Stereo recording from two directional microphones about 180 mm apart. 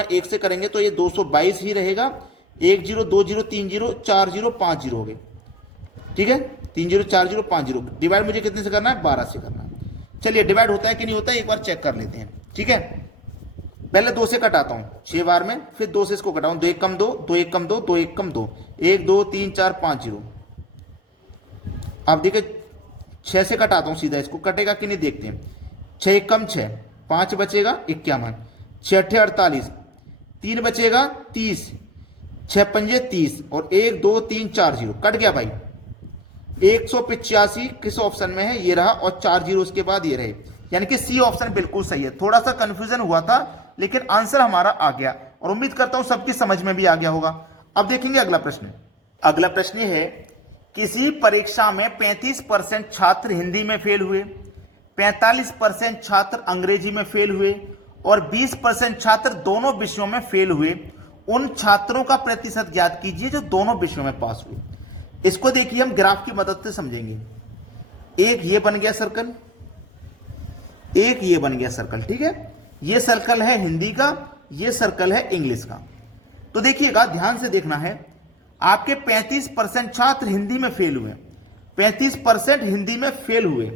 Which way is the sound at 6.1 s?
30° left (ahead or behind).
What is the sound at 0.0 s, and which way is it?
A man's voice, 30° left (ahead or behind).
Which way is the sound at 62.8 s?
15° left (ahead or behind).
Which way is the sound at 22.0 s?
30° left (ahead or behind).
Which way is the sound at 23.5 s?
25° left (ahead or behind).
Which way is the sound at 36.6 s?
30° left (ahead or behind).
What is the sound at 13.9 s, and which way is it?
A man's voice, 25° left (ahead or behind).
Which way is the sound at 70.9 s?
20° left (ahead or behind).